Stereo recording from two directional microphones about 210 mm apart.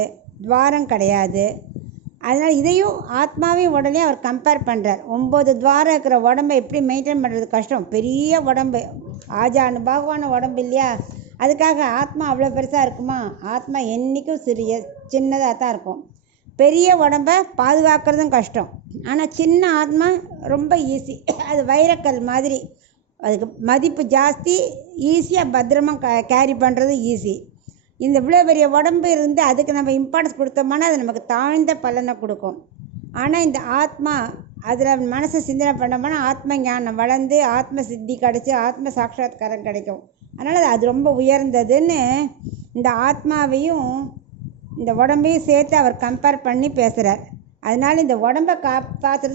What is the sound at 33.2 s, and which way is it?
A woman's voice, 45° right (ahead or behind).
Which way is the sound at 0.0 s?
50° right (ahead or behind).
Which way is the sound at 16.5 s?
45° right (ahead or behind).